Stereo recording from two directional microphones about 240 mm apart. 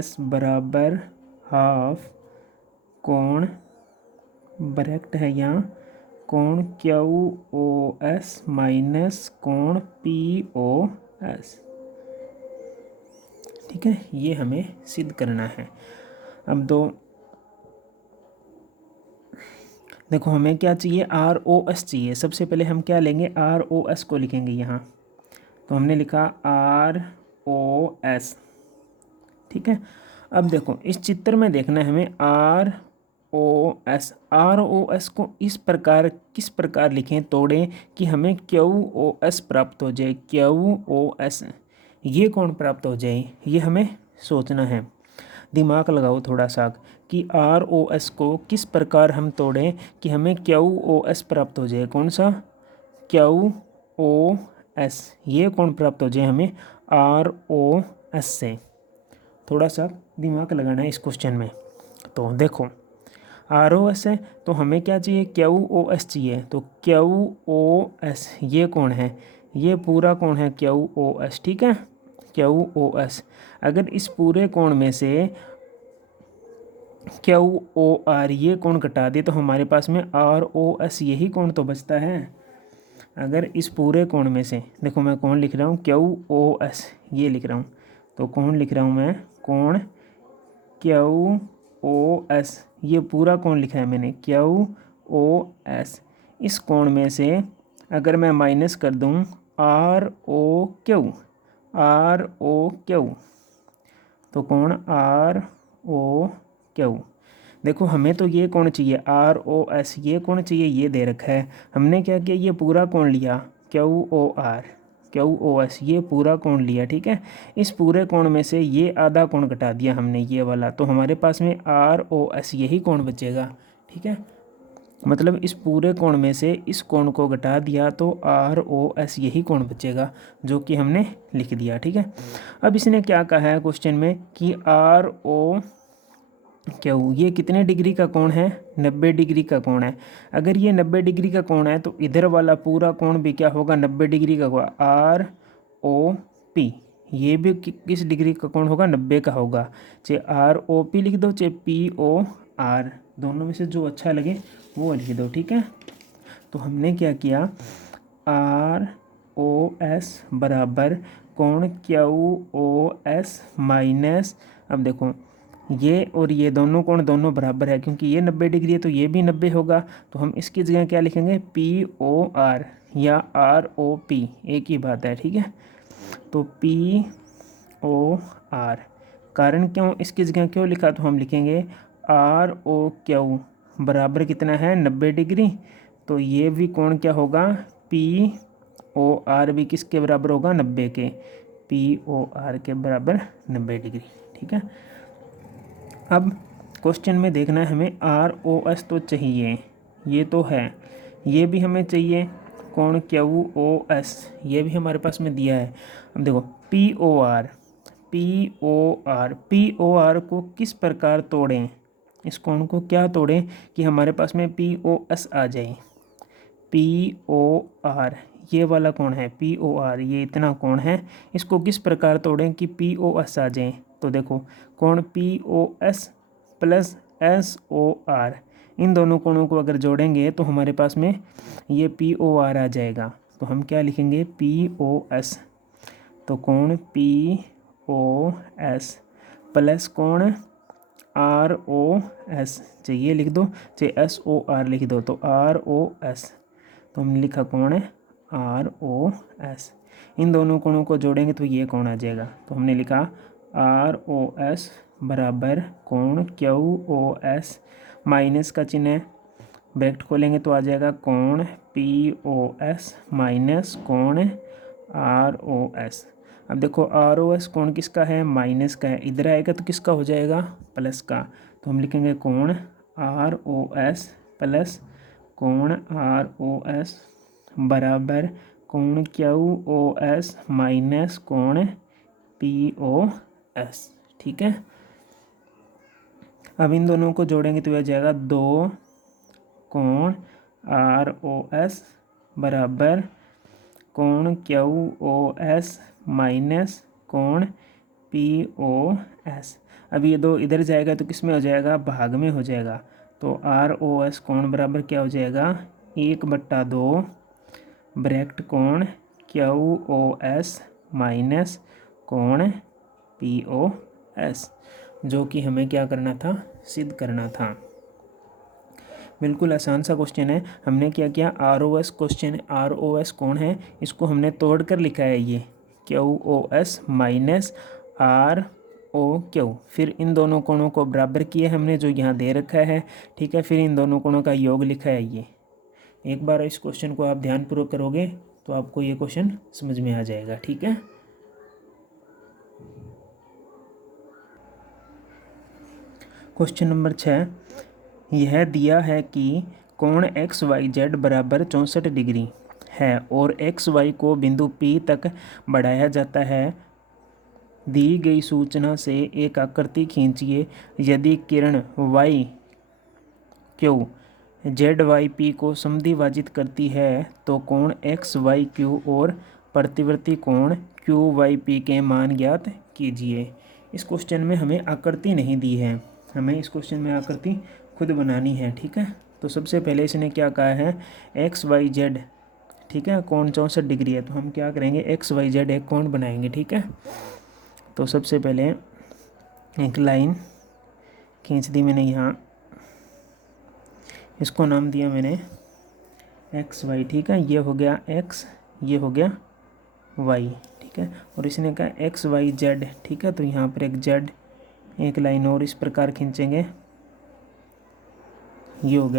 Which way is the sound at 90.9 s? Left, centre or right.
Right.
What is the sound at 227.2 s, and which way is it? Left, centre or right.
Speech, right.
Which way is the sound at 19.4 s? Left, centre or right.
Right.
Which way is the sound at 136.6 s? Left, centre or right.
Right.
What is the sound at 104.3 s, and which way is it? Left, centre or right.
Speech, right.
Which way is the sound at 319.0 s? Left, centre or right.
Right.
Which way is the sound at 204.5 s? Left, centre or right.
Right.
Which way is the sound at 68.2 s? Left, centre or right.
Right.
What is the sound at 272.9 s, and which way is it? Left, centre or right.
Speech, right.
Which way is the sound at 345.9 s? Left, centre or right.
Right.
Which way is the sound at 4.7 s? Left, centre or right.
Right.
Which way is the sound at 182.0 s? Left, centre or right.
Right.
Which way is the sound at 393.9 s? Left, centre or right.
Right.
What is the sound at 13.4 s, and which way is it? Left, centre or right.
Speech, right.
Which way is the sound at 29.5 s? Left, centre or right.
Right.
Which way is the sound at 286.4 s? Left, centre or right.
Right.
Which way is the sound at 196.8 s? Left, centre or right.
Right.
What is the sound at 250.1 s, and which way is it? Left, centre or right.
Speech, right.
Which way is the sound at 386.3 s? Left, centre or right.
Right.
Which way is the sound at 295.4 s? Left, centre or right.
Right.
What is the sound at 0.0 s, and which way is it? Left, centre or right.
Speech, right.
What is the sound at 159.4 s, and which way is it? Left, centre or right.
Speech, right.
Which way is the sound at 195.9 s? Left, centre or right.
Right.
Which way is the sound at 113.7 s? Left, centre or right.
Right.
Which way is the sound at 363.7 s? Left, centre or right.
Right.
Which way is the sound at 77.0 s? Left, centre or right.
Right.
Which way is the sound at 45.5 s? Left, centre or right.
Right.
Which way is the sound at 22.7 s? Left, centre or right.
Right.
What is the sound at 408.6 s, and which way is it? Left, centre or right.
Speech, right.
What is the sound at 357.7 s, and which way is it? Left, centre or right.
Speech, right.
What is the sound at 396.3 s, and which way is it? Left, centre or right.
Speech, right.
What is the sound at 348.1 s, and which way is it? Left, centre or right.
Speech, right.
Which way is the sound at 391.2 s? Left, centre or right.
Right.